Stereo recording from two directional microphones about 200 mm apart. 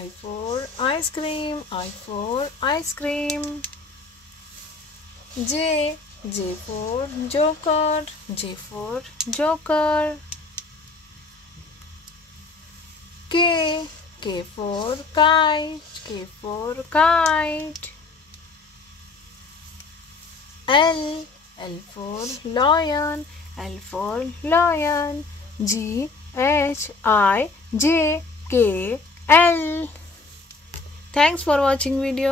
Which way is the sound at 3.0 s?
5° left (ahead or behind).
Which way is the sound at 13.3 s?
25° left (ahead or behind).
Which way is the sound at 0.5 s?
25° left (ahead or behind).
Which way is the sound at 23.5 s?
Centre (ahead or behind).